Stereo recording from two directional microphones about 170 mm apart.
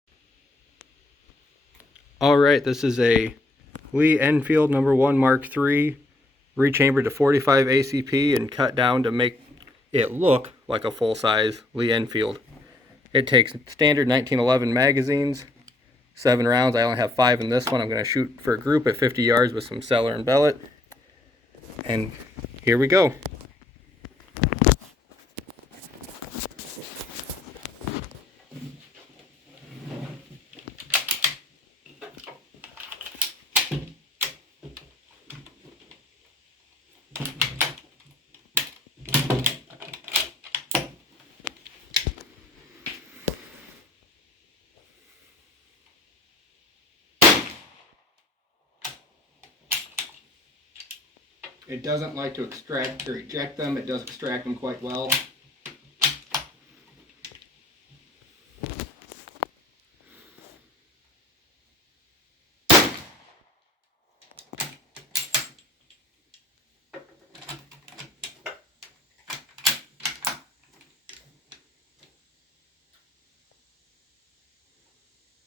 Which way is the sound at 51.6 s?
20° right (ahead or behind).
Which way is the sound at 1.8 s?
Centre (ahead or behind).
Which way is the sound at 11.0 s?
30° right (ahead or behind).